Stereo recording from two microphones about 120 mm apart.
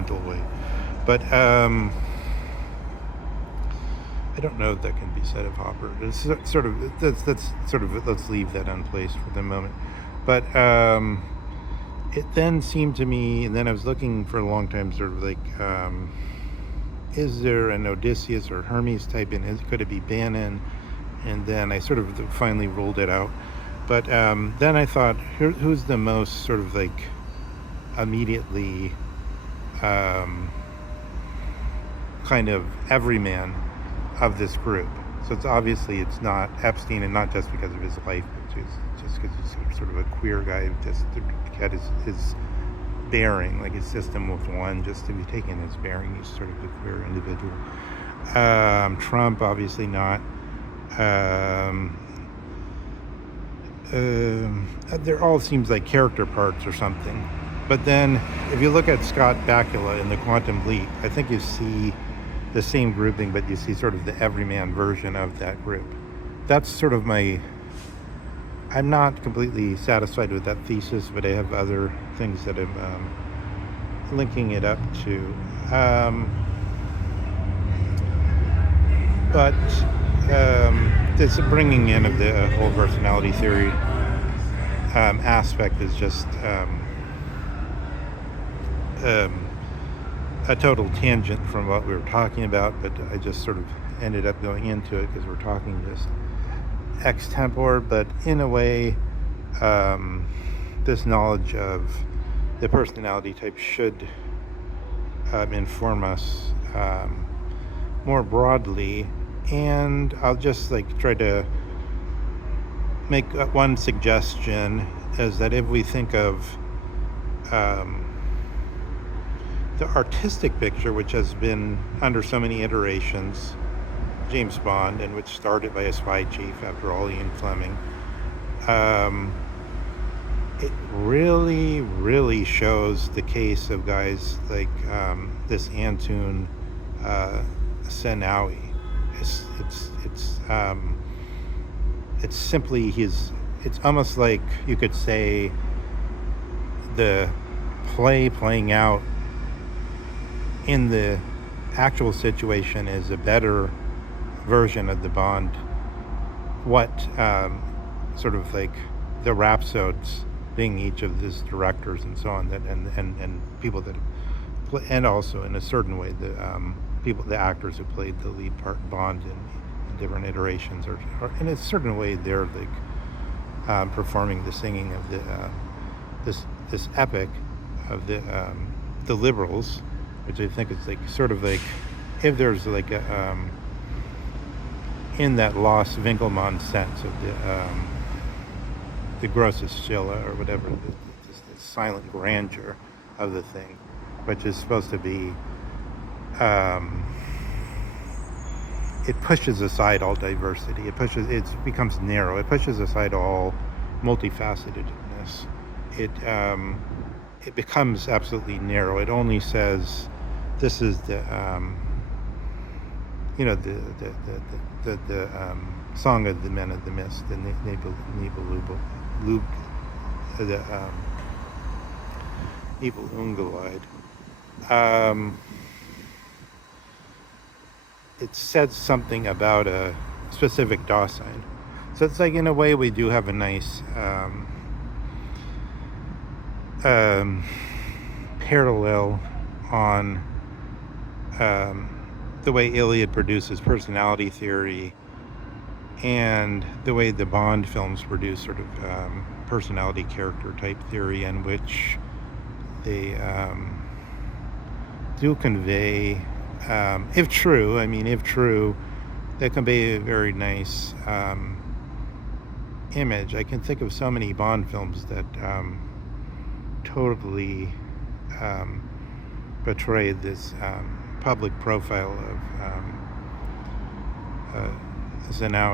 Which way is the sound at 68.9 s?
45° right (ahead or behind).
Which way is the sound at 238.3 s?
40° right (ahead or behind).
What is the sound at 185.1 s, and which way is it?
Speech, 50° right (ahead or behind).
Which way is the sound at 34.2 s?
35° right (ahead or behind).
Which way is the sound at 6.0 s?
30° right (ahead or behind).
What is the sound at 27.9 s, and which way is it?
Speech, 50° right (ahead or behind).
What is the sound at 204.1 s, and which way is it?
Speech, 45° right (ahead or behind).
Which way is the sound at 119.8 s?
60° right (ahead or behind).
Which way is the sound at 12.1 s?
50° right (ahead or behind).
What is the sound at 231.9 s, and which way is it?
Speech, 30° right (ahead or behind).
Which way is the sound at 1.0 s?
50° right (ahead or behind).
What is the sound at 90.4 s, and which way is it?
Speech, 70° right (ahead or behind).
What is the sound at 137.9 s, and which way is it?
Speech, 60° right (ahead or behind).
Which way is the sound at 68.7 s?
45° right (ahead or behind).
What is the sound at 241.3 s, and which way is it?
Speech, 55° right (ahead or behind).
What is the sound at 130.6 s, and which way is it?
Speech, 60° right (ahead or behind).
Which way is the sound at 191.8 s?
45° right (ahead or behind).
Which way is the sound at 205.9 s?
55° right (ahead or behind).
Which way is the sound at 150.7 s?
50° right (ahead or behind).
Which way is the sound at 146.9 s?
55° right (ahead or behind).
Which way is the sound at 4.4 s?
50° right (ahead or behind).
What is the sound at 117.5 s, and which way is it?
Speech, 55° right (ahead or behind).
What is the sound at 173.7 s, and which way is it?
Speech, 50° right (ahead or behind).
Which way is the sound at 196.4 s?
35° right (ahead or behind).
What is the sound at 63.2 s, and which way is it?
Speech, 30° right (ahead or behind).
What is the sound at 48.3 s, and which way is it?
Speech, 55° right (ahead or behind).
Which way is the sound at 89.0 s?
80° right.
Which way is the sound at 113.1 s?
60° right (ahead or behind).